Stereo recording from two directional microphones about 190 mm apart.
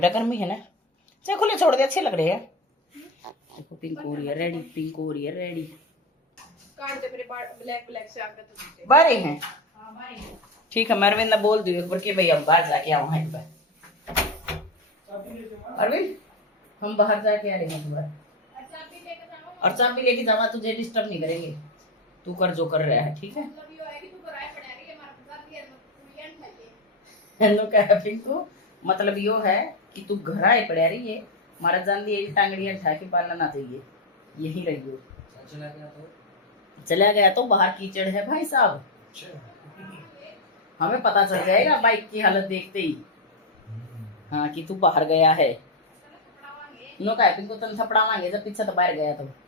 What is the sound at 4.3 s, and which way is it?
Speech, 50° left (ahead or behind).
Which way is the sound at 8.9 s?
10° left (ahead or behind).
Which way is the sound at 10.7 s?
10° left (ahead or behind).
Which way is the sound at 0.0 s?
10° left (ahead or behind).